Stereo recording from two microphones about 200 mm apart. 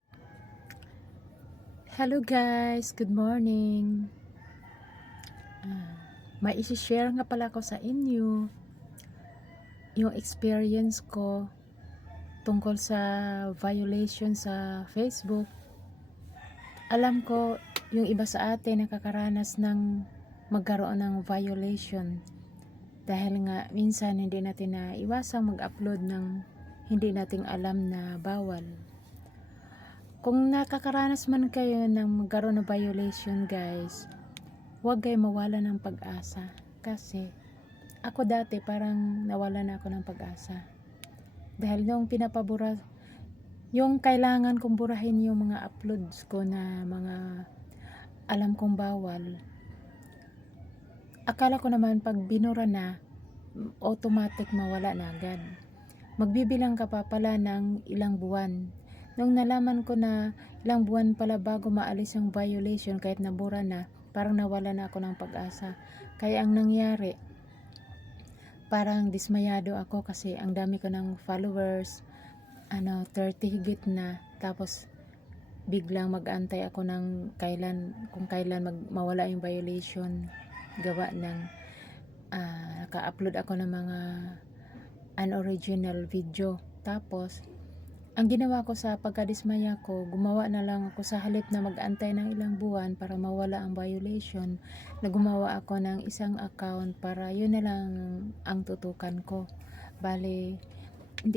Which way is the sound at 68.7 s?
15° left (ahead or behind).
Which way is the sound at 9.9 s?
15° left (ahead or behind).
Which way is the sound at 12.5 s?
15° left (ahead or behind).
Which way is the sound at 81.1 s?
15° left (ahead or behind).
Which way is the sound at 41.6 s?
15° left (ahead or behind).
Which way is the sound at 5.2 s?
15° left (ahead or behind).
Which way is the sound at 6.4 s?
15° left (ahead or behind).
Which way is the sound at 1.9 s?
15° left (ahead or behind).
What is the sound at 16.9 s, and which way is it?
Speech, 15° left (ahead or behind).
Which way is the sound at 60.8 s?
15° left (ahead or behind).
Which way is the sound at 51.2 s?
15° left (ahead or behind).